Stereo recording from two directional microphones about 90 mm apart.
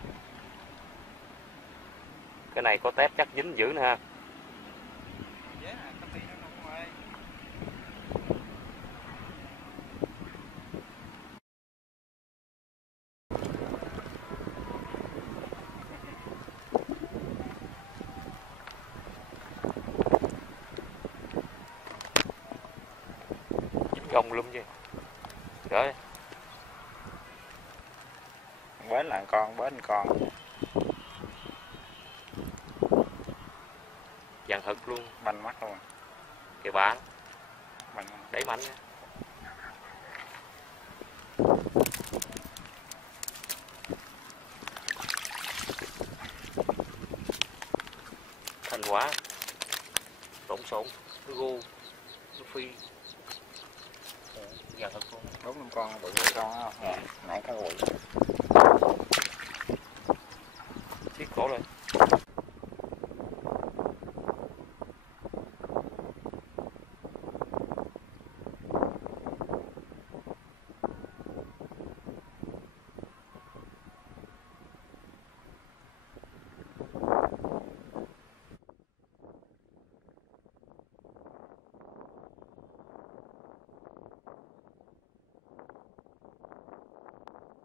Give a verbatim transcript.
Cái này có tép chắc dính dữ nè ha. Gông lum chứ. Trời. Bến là con, bến con. Dàn hực luôn, banh mắt luôn. Kìa bạn. Banh đẩy mạnh nha. Thành quả. Lộn xộn, nó gu, nó phi. Dàn hực luôn. Đúng năm con bự bự con á. Ừ. Nãy cá quỳ. Xiết cổ lên.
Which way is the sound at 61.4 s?
Centre (ahead or behind).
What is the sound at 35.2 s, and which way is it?
A man's voice, centre (ahead or behind).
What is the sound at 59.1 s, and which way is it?
Whip, 10° right (ahead or behind).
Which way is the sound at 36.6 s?
10° left (ahead or behind).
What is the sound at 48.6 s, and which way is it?
Crumpling, centre (ahead or behind).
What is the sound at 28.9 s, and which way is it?
Speech, 5° right (ahead or behind).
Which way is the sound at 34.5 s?
10° left (ahead or behind).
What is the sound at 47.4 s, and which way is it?
Walk, centre (ahead or behind).